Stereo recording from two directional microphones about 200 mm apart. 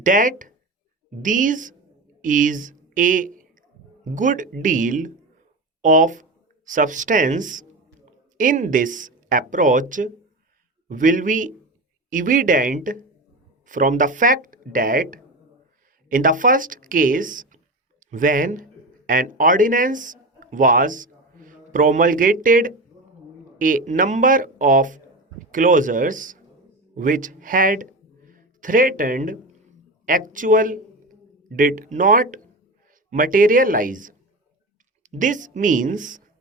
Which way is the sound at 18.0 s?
40° right (ahead or behind).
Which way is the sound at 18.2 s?
40° right (ahead or behind).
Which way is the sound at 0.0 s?
40° right (ahead or behind).